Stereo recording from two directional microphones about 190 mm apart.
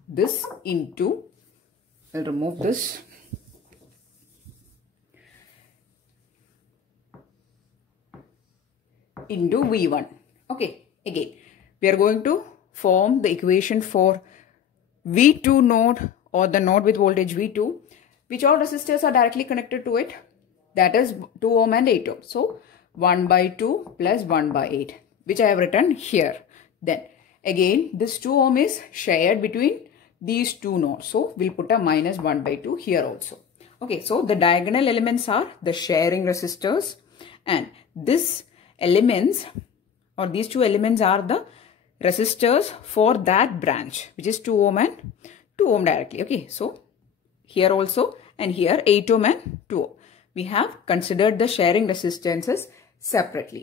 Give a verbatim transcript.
this into, I'll remove this. Into V one. Okay, again, we are going to form the equation for V two node or the node with voltage V two, which all resistors are directly connected to it. That is two ohm and eight ohm. So, one by two plus one by eight, which I have written here. Then, again, this two ohm is shared between these two nodes. So, we'll put a minus one by two here also. Okay, so the diagonal elements are the sharing resistors, and this elements or these two elements are the resistors for that branch, which is two ohm and two ohm directly. Okay, so here also and here eight ohm and two ohm. We have considered the sharing resistances separately.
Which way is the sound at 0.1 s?
55° left (ahead or behind).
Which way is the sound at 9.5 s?
50° left (ahead or behind).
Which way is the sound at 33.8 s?
30° left (ahead or behind).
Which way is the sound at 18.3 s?
50° left (ahead or behind).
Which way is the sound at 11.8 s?
45° left (ahead or behind).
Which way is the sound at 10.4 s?
35° left (ahead or behind).